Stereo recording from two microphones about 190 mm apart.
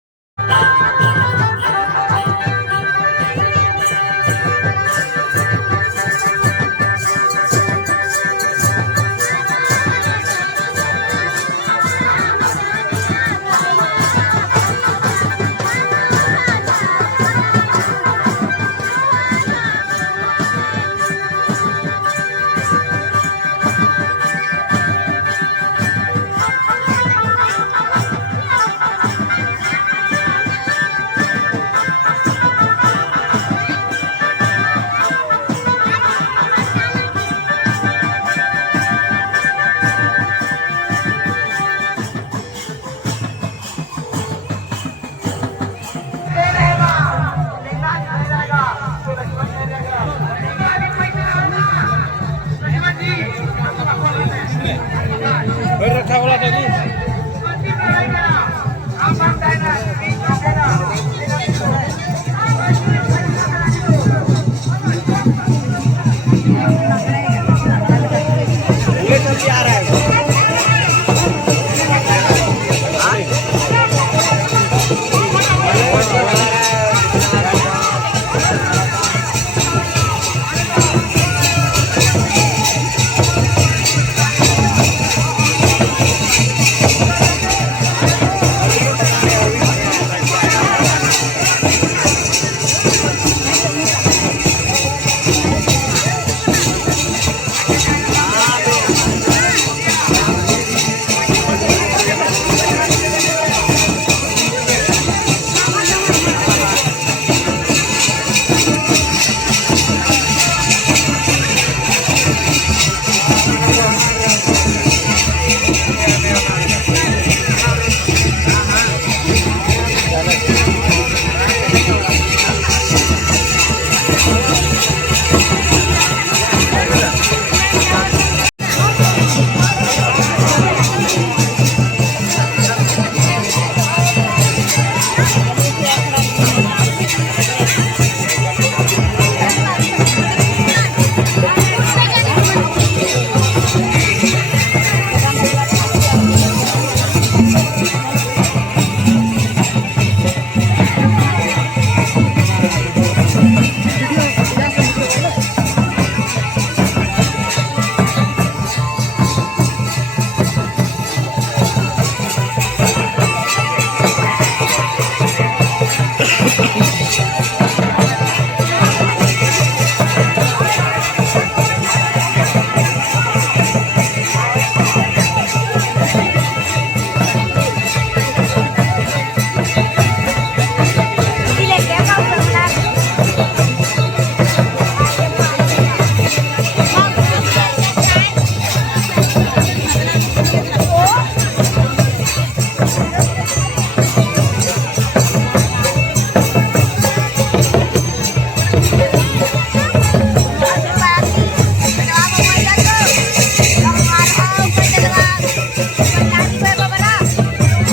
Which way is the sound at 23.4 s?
70° right (ahead or behind).